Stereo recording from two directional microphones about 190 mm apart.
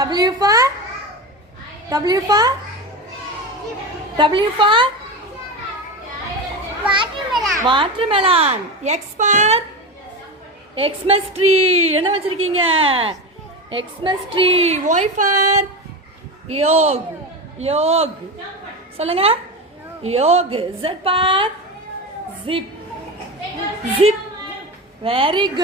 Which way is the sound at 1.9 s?
20° right (ahead or behind).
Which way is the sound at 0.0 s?
20° right (ahead or behind).